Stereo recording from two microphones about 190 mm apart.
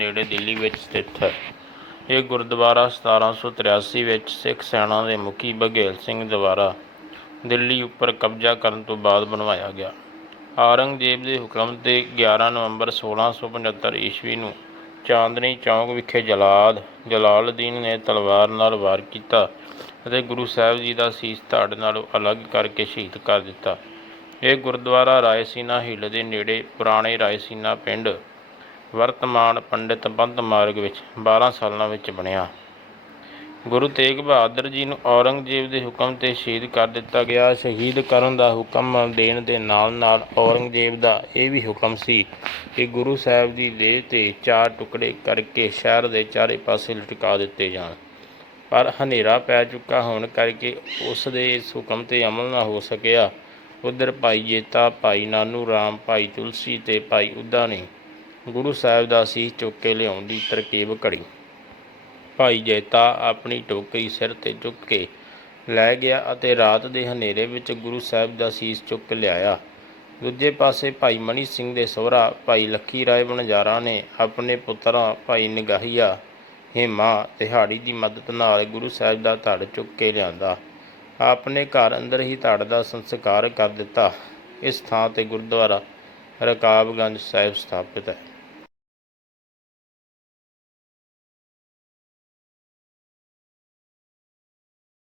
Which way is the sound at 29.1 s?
30° left (ahead or behind).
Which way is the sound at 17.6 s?
30° left (ahead or behind).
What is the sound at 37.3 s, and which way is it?
Speech, 15° left (ahead or behind).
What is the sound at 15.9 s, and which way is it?
Speech, 5° right (ahead or behind).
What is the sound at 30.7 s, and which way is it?
Speech, 30° left (ahead or behind).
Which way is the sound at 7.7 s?
25° left (ahead or behind).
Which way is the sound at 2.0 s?
25° left (ahead or behind).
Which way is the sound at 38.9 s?
10° left (ahead or behind).